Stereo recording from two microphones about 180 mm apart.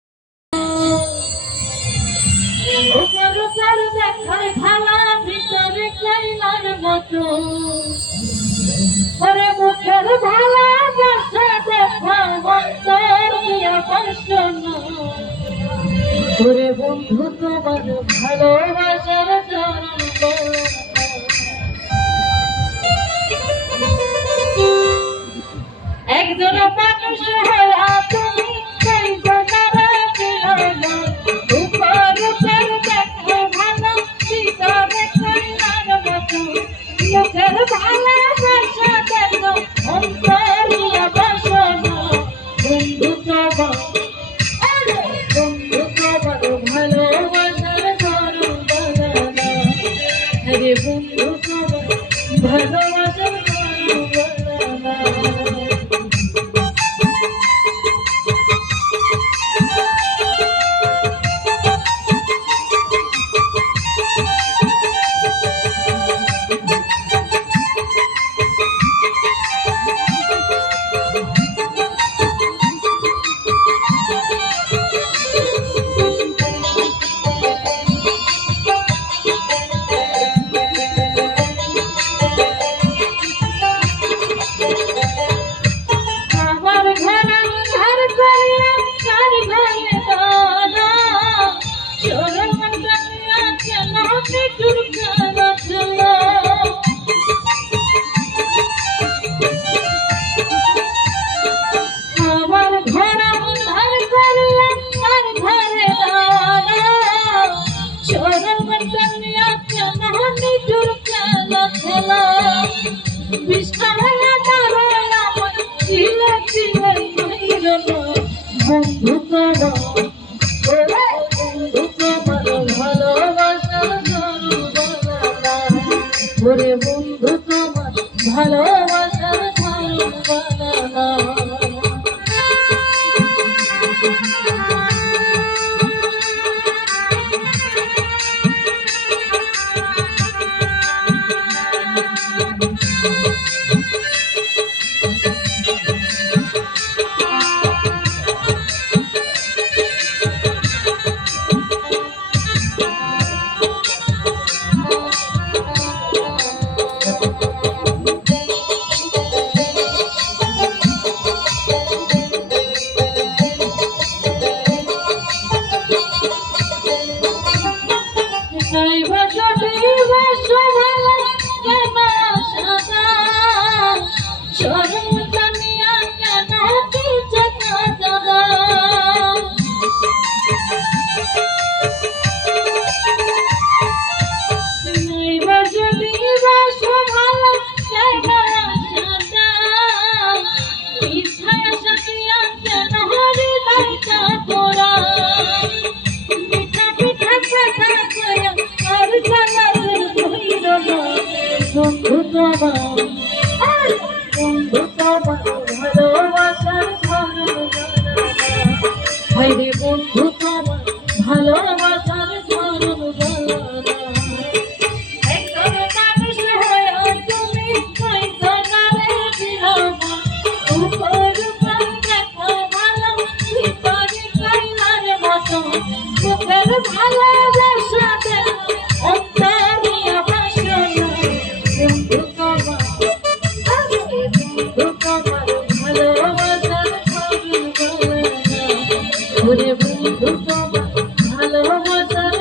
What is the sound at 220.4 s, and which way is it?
Music, 25° right (ahead or behind).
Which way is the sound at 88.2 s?
30° right (ahead or behind).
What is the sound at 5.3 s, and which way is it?
Female singing, 30° right (ahead or behind).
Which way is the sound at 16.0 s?
30° right (ahead or behind).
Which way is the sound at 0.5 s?
30° right (ahead or behind).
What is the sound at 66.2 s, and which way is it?
Music, 45° right (ahead or behind).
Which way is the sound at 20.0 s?
30° right (ahead or behind).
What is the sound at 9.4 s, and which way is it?
Female singing, 25° right (ahead or behind).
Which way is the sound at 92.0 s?
30° right (ahead or behind).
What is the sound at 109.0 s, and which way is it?
Child singing, 30° right (ahead or behind).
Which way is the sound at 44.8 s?
45° right (ahead or behind).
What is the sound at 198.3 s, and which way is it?
Music, 50° right (ahead or behind).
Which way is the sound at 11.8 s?
25° right (ahead or behind).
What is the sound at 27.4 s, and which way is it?
Music, 30° right (ahead or behind).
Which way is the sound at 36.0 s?
35° right (ahead or behind).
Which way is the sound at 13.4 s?
30° right (ahead or behind).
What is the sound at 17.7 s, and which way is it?
Female singing, 30° right (ahead or behind).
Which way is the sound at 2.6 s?
30° right (ahead or behind).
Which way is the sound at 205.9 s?
10° right (ahead or behind).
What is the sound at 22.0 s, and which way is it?
Music, 30° right (ahead or behind).